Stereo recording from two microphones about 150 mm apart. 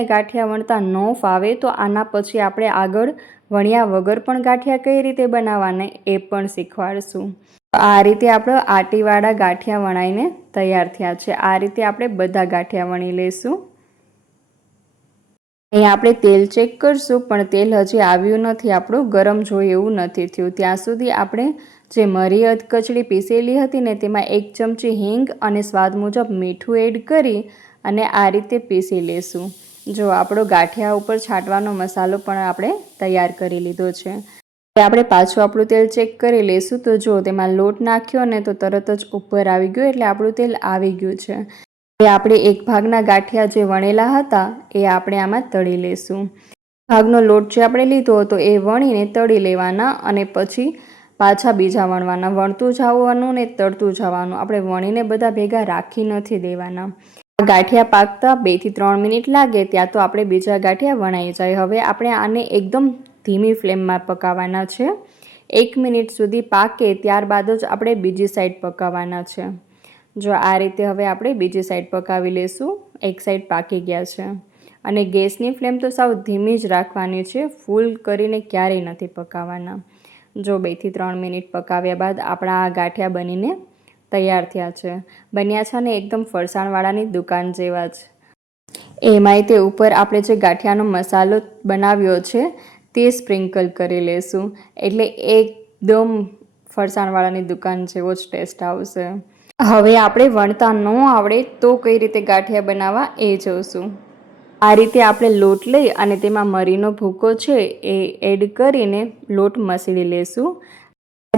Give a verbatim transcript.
ગાંઠિયા વણતા ન ફાવે તો આના પછી આપણે આગળ વણ્યા વગર પણ ગાંઠિયા કઈ રીતે બનાવવાને એ પણ શીખવાડશું। આ રીતે આપણે આટીવાળા ગાંઠિયા વણાઈને તૈયાર થયા છે। આ રીતે આપણે બધા ગાંઠિયા વણી લઈશું। અહીં આપણે તેલ ચેક કરશું પણ તેલ હજી આવ્યું નથી, આપણું ગરમ જોઈએ એવું નથી થયું। ત્યાં સુધી આપણે જે મરી અધકચરી પીસેલી હતી ને તેમાં એક ચમચી હિંગ અને સ્વાદ મુજબ મીઠું એડ કરી અને આ રીતે પીસી લેશું। જો આપણો ગાંઠિયા ઉપર છાંટવાનો મસાલો પણ આપણે તૈયાર કરી લીધો છે। આપણે પાછું આપણું તેલ ચેક કરી લઈશું તો જો તેમાં લોટ નાખ્યો ને તો તરત જ ઉપર આવી ગયો, એટલે આપણું તેલ આવી ગયું છે। એ આપણે એક ભાગના ગાંઠિયા જે વણેલા હતા એ આપણે આમાં તળી લઈશું। ભાગનો લોટ જે આપણે લીધો હતો એ વણીને તળી લેવાના અને પછી પાછા બીજા વણવાના। વણતું જવાનું ને તળતું જવાનું, આપણે વણીને બધા ભેગા રાખી નથી દેવાના। ગાંઠિયા પાકતા બે થી ત્રણ મિનિટ લાગે ત્યાં તો આપણે બીજા ગાંઠિયા વણાઈ જાય। હવે આપણે આને એકદમ ધીમી ફ્લેમમાં પકાવવાના છે। એક મિનિટ સુધી પાકે ત્યારબાદ જ આપણે બીજી સાઈડ પકાવવાના છે। જો આ રીતે હવે આપણે બીજી સાઈડ પકાવી લઈશું। એક સાઈડ પાકી ગયા છે અને ગેસની ફ્લેમ તો સાવ ધીમી જ રાખવાની છે, ફૂલ કરીને ક્યારેય નથી પકાવવાના। જો બે થી ત્રણ મિનિટ પકાવ્યા બાદ આપણા આ ગાંઠિયા બનીને તૈયાર થયા છે। બન્યા છે ને એકદમ ફરસાણવાળાની દુકાન જેવા જ। એમાંય તે ઉપર આપણે જે ગાંઠિયાનો મસાલો બનાવ્યો છે તે સ્પ્રિંકલ કરી લેશું, એટલે એકદમ ફરસાણવાળાની દુકાન જેવો જ ટેસ્ટ આવશે। હવે આપણે વણતા ન આવડે તો કઈ રીતે ગાંઠિયા બનાવવા એ જોઈશું। આ રીતે આપણે લોટ લઈ અને તેમાં મરીનો ભૂકો છે એ એડ કરીને લોટ મસળી લેશું।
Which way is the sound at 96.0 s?
10° right (ahead or behind).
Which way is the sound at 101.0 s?
25° right (ahead or behind).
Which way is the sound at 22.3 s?
20° right (ahead or behind).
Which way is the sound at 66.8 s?
20° right (ahead or behind).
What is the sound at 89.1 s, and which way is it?
A woman's voice, 25° right (ahead or behind).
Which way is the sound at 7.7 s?
30° right (ahead or behind).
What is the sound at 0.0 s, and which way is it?
Speech, 15° right (ahead or behind).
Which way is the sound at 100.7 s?
10° right (ahead or behind).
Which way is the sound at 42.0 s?
25° right (ahead or behind).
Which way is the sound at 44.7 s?
20° right (ahead or behind).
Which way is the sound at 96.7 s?
20° right (ahead or behind).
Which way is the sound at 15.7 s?
35° right (ahead or behind).